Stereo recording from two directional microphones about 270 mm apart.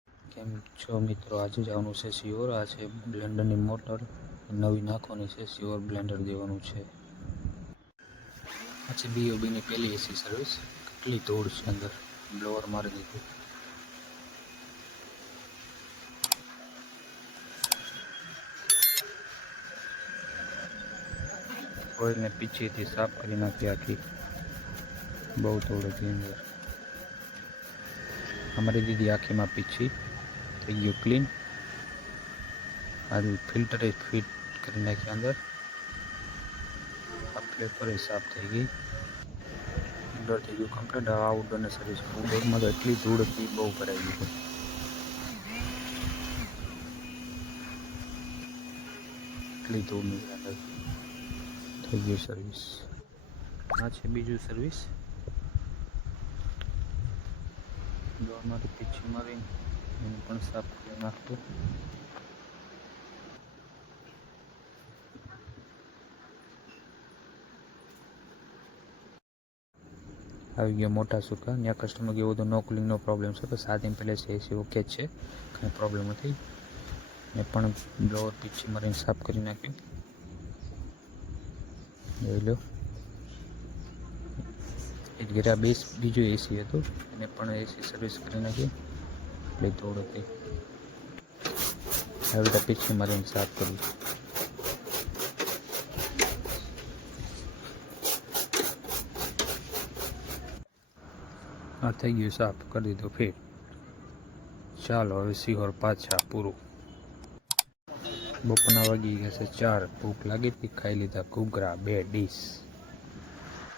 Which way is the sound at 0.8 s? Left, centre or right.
Left.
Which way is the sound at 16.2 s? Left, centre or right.
Centre.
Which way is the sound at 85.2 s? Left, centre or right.
Centre.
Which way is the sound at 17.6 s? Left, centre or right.
Centre.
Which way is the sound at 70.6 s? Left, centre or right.
Centre.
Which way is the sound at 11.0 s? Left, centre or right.
Centre.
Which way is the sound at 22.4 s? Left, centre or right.
Right.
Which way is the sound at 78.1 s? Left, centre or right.
Left.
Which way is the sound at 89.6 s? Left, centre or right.
Centre.